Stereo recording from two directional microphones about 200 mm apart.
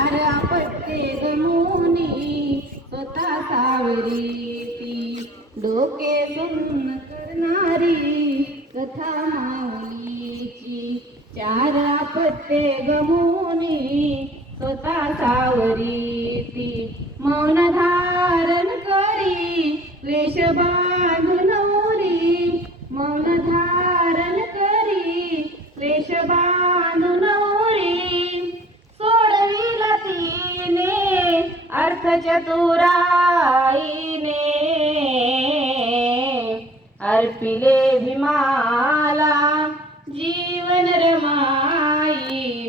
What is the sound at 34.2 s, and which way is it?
Music, 35° right (ahead or behind).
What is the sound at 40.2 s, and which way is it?
Female singing, 20° right (ahead or behind).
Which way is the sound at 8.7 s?
35° right (ahead or behind).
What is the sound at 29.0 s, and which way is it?
Child singing, 25° right (ahead or behind).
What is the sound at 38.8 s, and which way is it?
Mantra, 15° right (ahead or behind).